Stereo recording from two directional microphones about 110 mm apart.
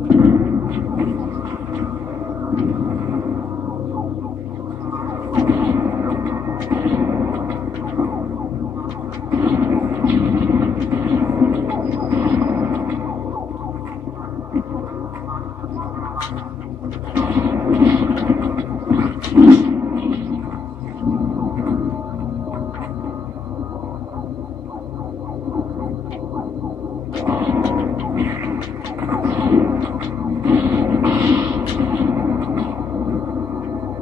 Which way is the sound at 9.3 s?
20° right (ahead or behind).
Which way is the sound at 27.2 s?
20° right (ahead or behind).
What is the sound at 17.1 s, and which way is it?
Vehicle, 20° right (ahead or behind).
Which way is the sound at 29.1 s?
20° right (ahead or behind).